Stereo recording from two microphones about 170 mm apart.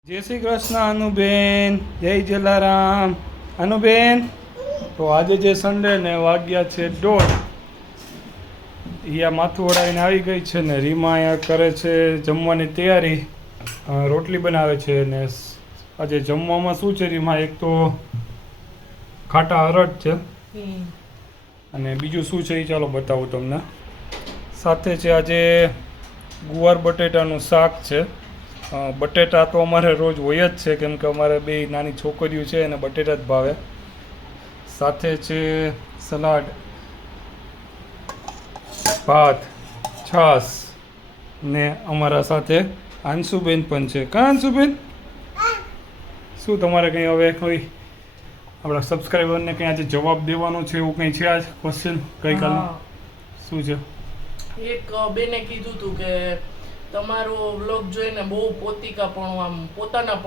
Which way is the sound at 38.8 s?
10° right (ahead or behind).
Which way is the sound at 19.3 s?
Centre (ahead or behind).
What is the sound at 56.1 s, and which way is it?
Speech, 25° right (ahead or behind).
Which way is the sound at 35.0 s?
Centre (ahead or behind).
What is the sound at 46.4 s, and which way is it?
Speech, 15° right (ahead or behind).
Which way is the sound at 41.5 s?
15° right (ahead or behind).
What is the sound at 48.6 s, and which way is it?
Speech, 5° right (ahead or behind).